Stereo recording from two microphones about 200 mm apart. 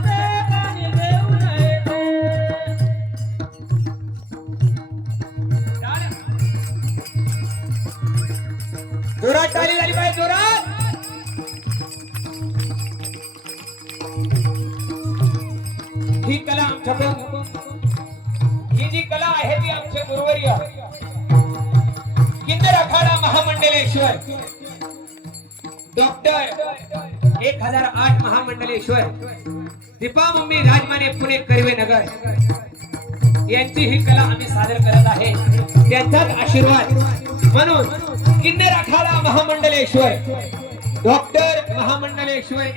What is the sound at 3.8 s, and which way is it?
Music, 50° left (ahead or behind).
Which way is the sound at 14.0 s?
40° left (ahead or behind).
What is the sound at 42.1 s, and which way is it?
Speech, 65° right (ahead or behind).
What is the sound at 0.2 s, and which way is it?
Music, 10° right (ahead or behind).